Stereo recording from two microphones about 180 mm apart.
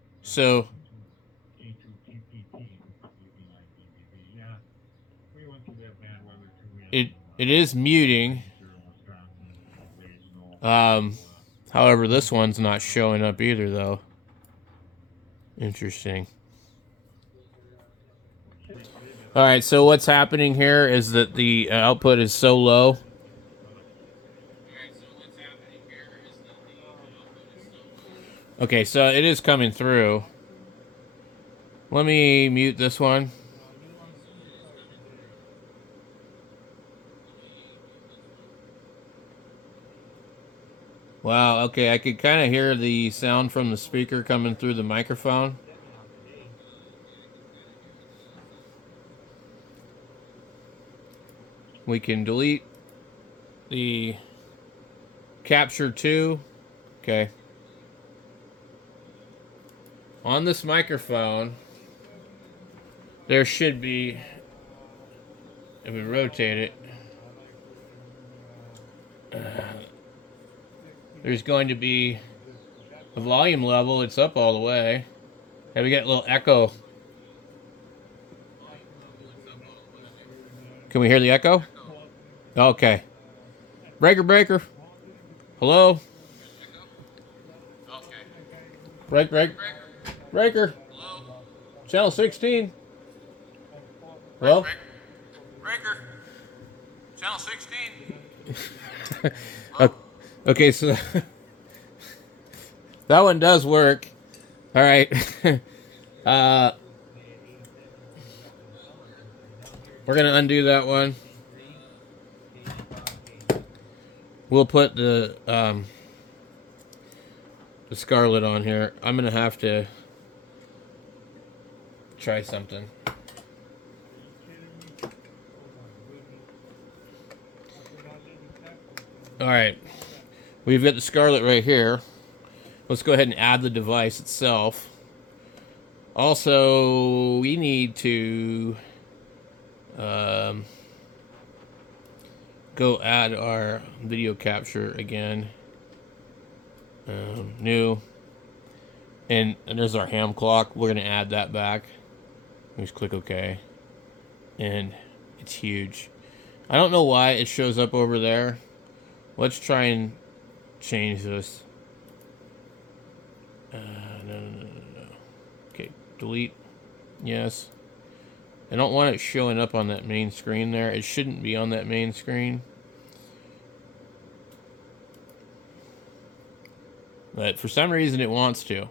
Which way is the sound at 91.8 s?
40° left (ahead or behind).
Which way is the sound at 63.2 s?
75° left (ahead or behind).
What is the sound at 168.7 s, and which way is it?
Speech, 55° left (ahead or behind).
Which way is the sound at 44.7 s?
45° left (ahead or behind).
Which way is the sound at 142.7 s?
55° left (ahead or behind).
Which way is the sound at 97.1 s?
5° right (ahead or behind).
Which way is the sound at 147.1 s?
50° left (ahead or behind).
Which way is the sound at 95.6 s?
10° right (ahead or behind).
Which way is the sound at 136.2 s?
50° left (ahead or behind).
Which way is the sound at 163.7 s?
50° left (ahead or behind).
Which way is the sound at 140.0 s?
50° left (ahead or behind).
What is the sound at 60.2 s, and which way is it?
Speech, 60° left (ahead or behind).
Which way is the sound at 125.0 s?
50° left (ahead or behind).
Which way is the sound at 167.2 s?
45° left (ahead or behind).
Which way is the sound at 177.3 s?
40° left (ahead or behind).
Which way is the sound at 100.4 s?
50° left (ahead or behind).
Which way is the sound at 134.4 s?
50° left (ahead or behind).